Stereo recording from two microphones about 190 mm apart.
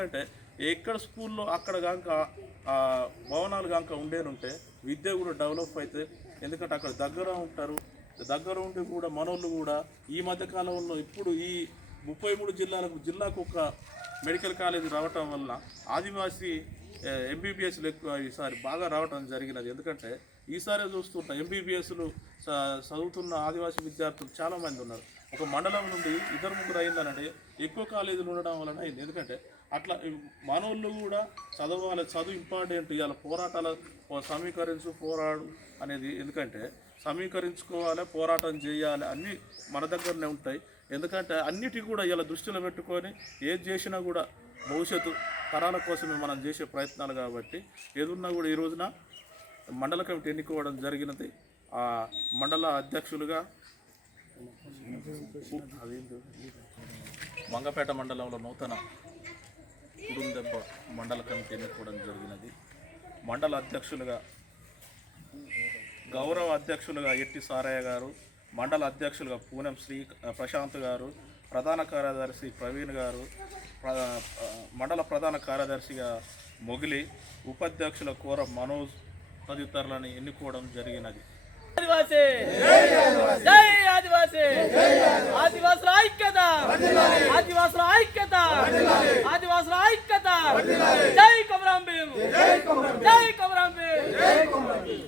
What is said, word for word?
అంటే ఎక్కడ స్కూల్లో అక్కడ కనుక భవనాలు కనుక ఉండేనుంటే విద్య కూడా డెవలప్ అవుతుంది. ఎందుకంటే అక్కడ దగ్గర ఉంటారు, దగ్గర ఉండి కూడా మనోళ్ళు కూడా ఈ మధ్యకాలంలో ఇప్పుడు ఈ ముప్పై మూడు జిల్లాలకు జిల్లాకు ఒక మెడికల్ కాలేజీ రావటం వల్ల ఆదివాసీ ఎంబీబీఎస్లు ఎక్కువ ఈసారి బాగా రావటం జరిగినది. ఎందుకంటే ఈసారి చూస్తుంటాం ఎంబీబీఎస్లు చదువుతున్న ఆదివాసీ విద్యార్థులు చాలామంది ఉన్నారు. ఒక మండలం నుండి ఇద్దరు ముగ్గురు అయిందనంటే ఎక్కువ కాలేజీలు ఉండడం వలన అయింది. ఎందుకంటే అట్లా మనోళ్ళు కూడా చదవాలి, చదువు ఇంపార్టెంట్. ఇవాళ పోరాటాల సమీకరించు పోరాడు అనేది ఎందుకంటే సమీకరించుకోవాలి, పోరాటం చేయాలి, అన్నీ మన దగ్గరనే ఉంటాయి. ఎందుకంటే అన్నిటికీ కూడా ఇలా దృష్టిలో పెట్టుకొని ఏది చేసినా కూడా భవిష్యత్తు తరాల కోసమే మనం చేసే ప్రయత్నాలు. కాబట్టి ఏదున్నా కూడా ఈ రోజున మండల కమిటీ ఎన్నుకోవడం జరిగినది. ఆ మండల అధ్యక్షులుగా మంగపేట మండలంలో నూతన కుడుందెబ్బ మండల కమిటీ ఎన్నుకోవడం జరిగినది. మండల అధ్యక్షులుగా గౌరవ అధ్యక్షులుగా ఎట్టి సారయ్య గారు, మండల అధ్యక్షులుగా పూనం శ్రీ ప్రశాంత్ గారు, ప్రధాన కార్యదర్శి ప్రవీణ్ గారు, మండల ప్రధాన కార్యదర్శిగా మొగిలి, ఉపాధ్యక్షుల కోర మనోజ్ తదితరులను ఎన్నుకోవడం జరిగినది. ఆదివాసీ జై ఆదివాసీ, ఆదివాసుల ఐక్యత, ఆదివాసుల ఐక్యత, ఆదివాసుల ఐక్యత. జై కొమరం భీమ్, జై కొమరం భీమ్.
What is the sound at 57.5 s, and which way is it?
A man's voice, centre (ahead or behind).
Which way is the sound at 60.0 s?
35° left (ahead or behind).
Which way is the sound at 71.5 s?
5° right (ahead or behind).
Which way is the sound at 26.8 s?
20° right (ahead or behind).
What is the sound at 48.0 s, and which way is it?
Speech, 10° right (ahead or behind).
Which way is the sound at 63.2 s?
5° right (ahead or behind).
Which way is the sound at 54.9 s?
45° right (ahead or behind).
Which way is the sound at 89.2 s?
5° right (ahead or behind).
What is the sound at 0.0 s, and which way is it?
A man's voice, centre (ahead or behind).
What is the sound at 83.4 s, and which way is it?
A man's voice, 10° right (ahead or behind).